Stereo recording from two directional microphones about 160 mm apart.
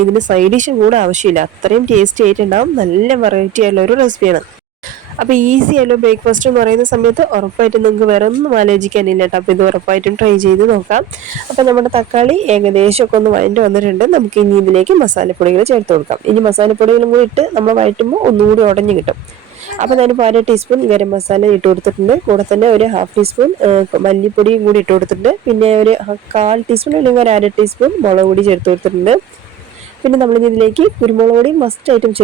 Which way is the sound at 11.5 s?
30° right (ahead or behind).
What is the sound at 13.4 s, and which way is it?
Speech, 55° right (ahead or behind).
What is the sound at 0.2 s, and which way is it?
A woman's voice, 55° right (ahead or behind).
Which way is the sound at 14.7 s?
45° right (ahead or behind).